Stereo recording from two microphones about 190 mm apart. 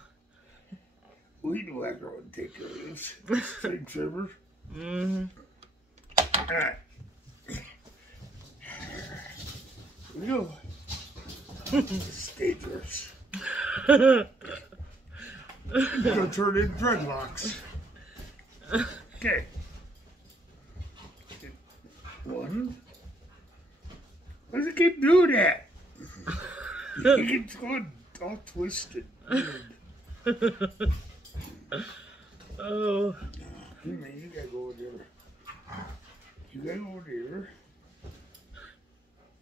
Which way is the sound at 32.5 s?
5° right (ahead or behind).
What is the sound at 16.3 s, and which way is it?
Speech, 15° left (ahead or behind).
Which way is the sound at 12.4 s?
10° left (ahead or behind).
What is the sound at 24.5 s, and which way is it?
Speech, 10° left (ahead or behind).